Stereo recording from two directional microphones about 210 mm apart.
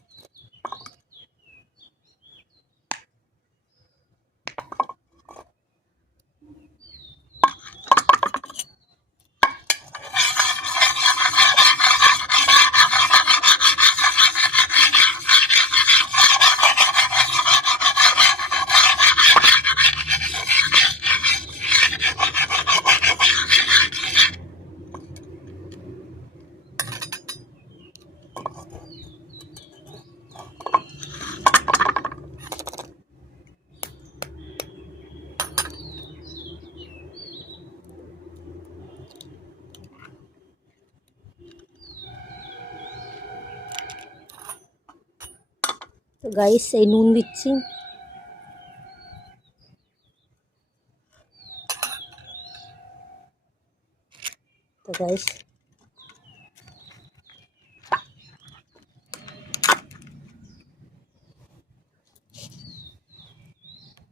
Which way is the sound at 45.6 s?
5° left (ahead or behind).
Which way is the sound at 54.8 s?
10° left (ahead or behind).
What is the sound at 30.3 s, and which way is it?
Dishes, 5° left (ahead or behind).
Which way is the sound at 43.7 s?
20° right (ahead or behind).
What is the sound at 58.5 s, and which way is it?
Dog, 15° left (ahead or behind).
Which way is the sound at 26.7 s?
15° right (ahead or behind).